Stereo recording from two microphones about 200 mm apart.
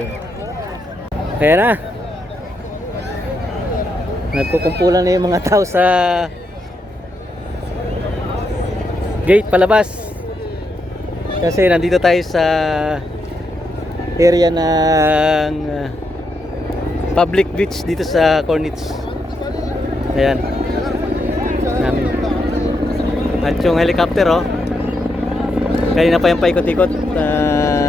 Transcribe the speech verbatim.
Kaya na. Nagkukumpulan na yung mga tao sa gate palabas. Kasi nandito tayo sa area ng public beach dito sa Corniche. Ayan. Namin. At yung helicopter, oh. Kanina pa yung paikot-ikot. Uh,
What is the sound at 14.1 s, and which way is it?
Speech, 15° right (ahead or behind).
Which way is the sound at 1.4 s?
10° right (ahead or behind).